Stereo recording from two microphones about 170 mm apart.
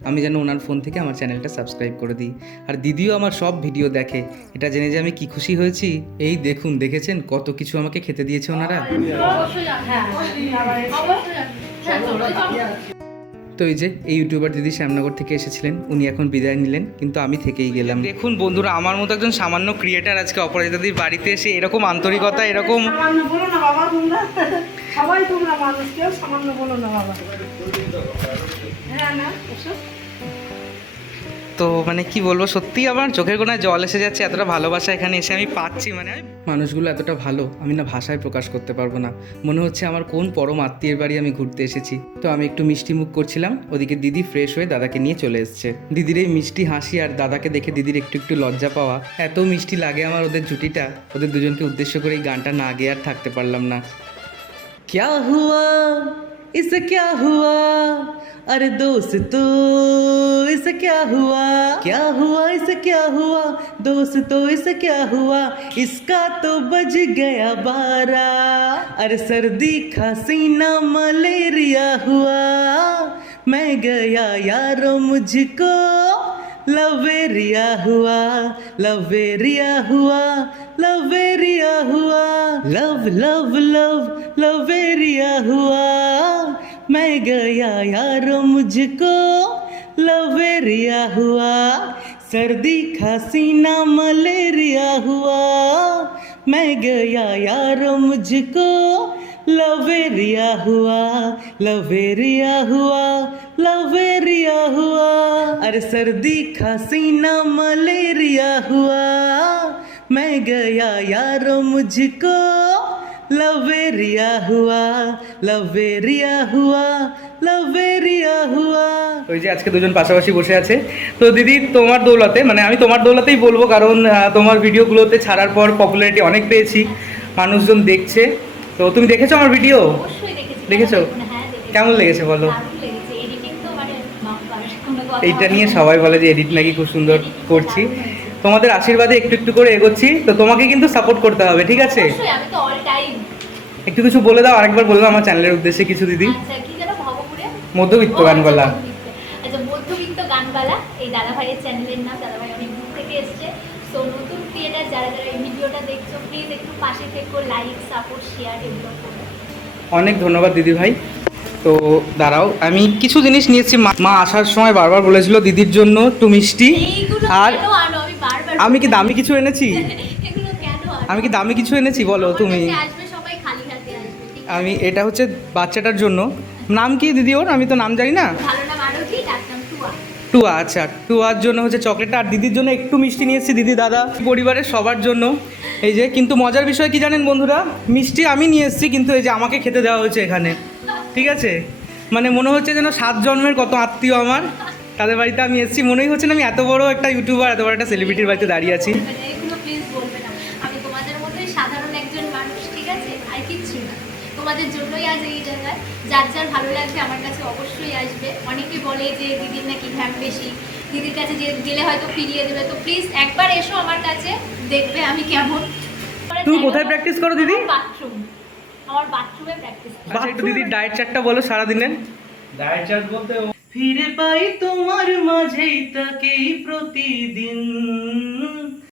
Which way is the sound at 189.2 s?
Centre (ahead or behind).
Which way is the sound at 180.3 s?
Centre (ahead or behind).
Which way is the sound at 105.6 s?
50° right (ahead or behind).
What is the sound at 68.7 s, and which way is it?
Music, 50° right (ahead or behind).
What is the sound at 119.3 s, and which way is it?
Speech, 15° right (ahead or behind).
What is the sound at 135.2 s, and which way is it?
Speech, 15° right (ahead or behind).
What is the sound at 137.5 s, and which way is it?
A man's voice, 20° right (ahead or behind).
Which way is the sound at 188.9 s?
15° right (ahead or behind).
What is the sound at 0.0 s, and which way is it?
Speech, 55° right (ahead or behind).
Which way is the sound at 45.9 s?
50° right (ahead or behind).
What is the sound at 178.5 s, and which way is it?
A woman's voice, 10° right (ahead or behind).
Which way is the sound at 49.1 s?
65° right (ahead or behind).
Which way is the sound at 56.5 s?
55° right (ahead or behind).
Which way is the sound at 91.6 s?
45° right (ahead or behind).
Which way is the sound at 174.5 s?
Centre (ahead or behind).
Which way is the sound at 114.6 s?
50° right (ahead or behind).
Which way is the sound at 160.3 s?
10° right (ahead or behind).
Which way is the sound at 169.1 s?
10° right (ahead or behind).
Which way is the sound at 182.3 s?
20° right (ahead or behind).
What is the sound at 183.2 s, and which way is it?
Speech, 5° right (ahead or behind).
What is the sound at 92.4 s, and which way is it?
Music, 50° right (ahead or behind).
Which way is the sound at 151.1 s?
40° right (ahead or behind).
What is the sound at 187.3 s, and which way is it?
Speech, 15° right (ahead or behind).